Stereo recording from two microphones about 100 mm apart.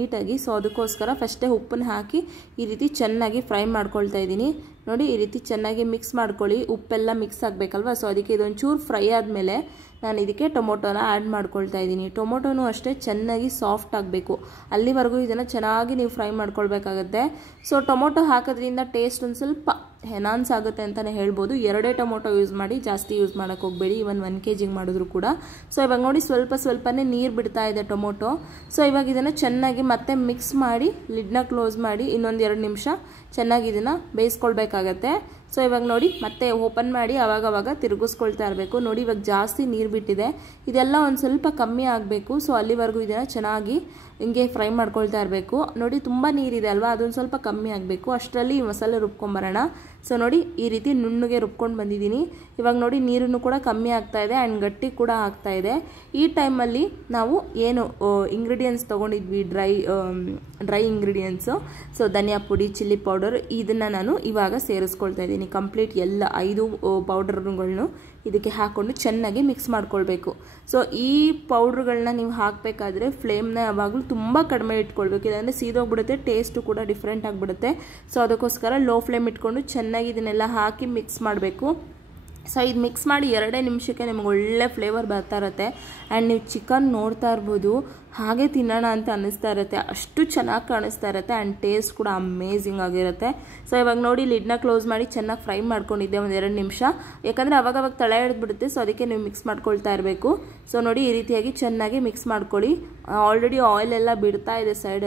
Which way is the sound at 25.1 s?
30° right (ahead or behind).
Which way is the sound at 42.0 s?
30° right (ahead or behind).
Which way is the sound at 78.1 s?
15° right (ahead or behind).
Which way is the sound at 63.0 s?
25° right (ahead or behind).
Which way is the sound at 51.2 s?
25° right (ahead or behind).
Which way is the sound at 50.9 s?
15° right (ahead or behind).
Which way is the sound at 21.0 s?
25° right (ahead or behind).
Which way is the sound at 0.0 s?
35° right (ahead or behind).